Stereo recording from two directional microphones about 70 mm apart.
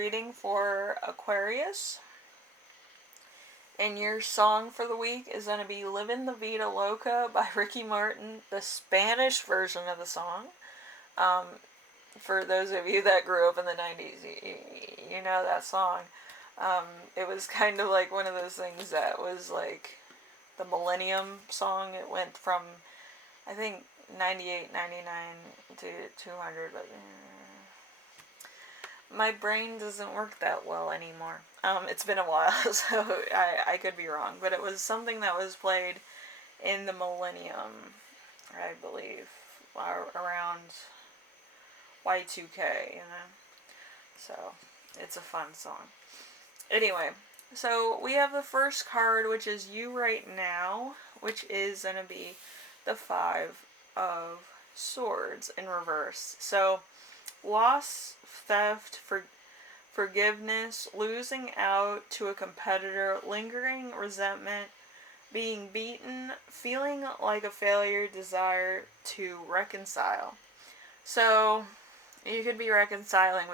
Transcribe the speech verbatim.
Reading for Aquarius. And your song for the week is going to be Livin' La Vida Loca by Ricky Martin, the Spanish version of the song. Um, for those of you that grew up in the nineties, you, you know that song. Um, it was kind of like one of those things that was like the Millennium song. It went from, I think, ninety-eight, ninety-nine to two hundred, but uh, my brain doesn't work that well anymore. Um, it's been a while, so I, I could be wrong, but it was something that was played in the Millennium, I believe, around Y two K, you know, so it's a fun song. Anyway, so we have the first card, which is you right now, which is going to be the Five of Swords in reverse. So, loss, theft, for, forgiveness, losing out to a competitor, lingering resentment, being beaten, feeling like a failure, desire to reconcile. So, you could be reconciling with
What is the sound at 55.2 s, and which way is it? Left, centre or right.
Speech, right.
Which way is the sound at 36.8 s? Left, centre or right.
Right.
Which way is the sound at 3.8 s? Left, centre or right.
Right.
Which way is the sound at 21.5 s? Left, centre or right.
Right.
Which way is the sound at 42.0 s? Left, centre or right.
Right.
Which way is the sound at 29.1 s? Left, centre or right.
Right.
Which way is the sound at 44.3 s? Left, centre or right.
Right.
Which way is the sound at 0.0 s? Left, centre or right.
Right.